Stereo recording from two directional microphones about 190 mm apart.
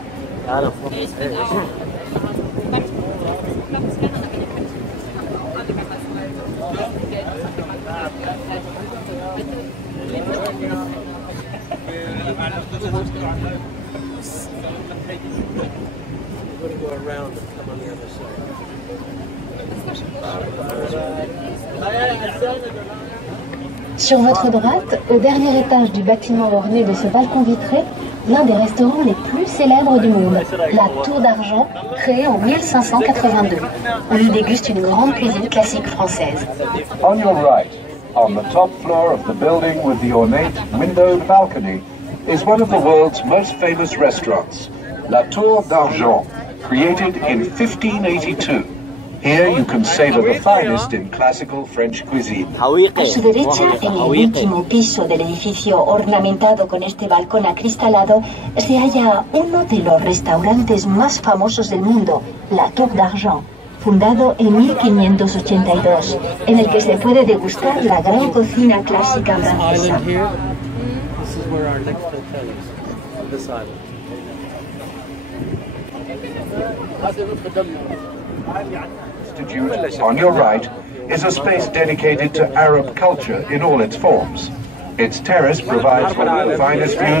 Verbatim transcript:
Ja, das war ich bin auch. Beim Klappenscanner, da bin ich auch alle ganz mal Geld We're going to go around and come on the other side. Sur votre droite, au dernier étage du bâtiment orné de ce balcon vitré, l'un des restaurants les plus célèbres du monde, la Tour d'Argent, créée en mille cinq cent quatre-vingt-deux. On y déguste une grande cuisine classique française. On your right, on the top floor of the building with the ornate windowed balcony, is one of the world's most famous restaurants, La Tour d'Argent, created in fifteen eighty-two. Here you can savor the finest in classical French cuisine. A su derecha, en el último piso del edificio ornamentado con este balcón acristalado, se halla uno de los restaurantes más famosos del mundo, la Tour d'Argent, fundado en mil quinientos ochenta y dos, en el que se puede degustar la gran cocina clásica francesa. This is where our next hotel is, on this island. On your right is a space dedicated to Arab culture in all its forms. Its terrace provides one of the finest views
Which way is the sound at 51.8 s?
35° right (ahead or behind).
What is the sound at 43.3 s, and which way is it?
Speech, 45° right (ahead or behind).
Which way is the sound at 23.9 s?
35° right (ahead or behind).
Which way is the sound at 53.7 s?
30° left (ahead or behind).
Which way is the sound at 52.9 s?
30° right (ahead or behind).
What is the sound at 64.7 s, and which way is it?
Speech, 35° right (ahead or behind).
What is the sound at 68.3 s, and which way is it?
Speech, 45° left (ahead or behind).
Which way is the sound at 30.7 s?
30° right (ahead or behind).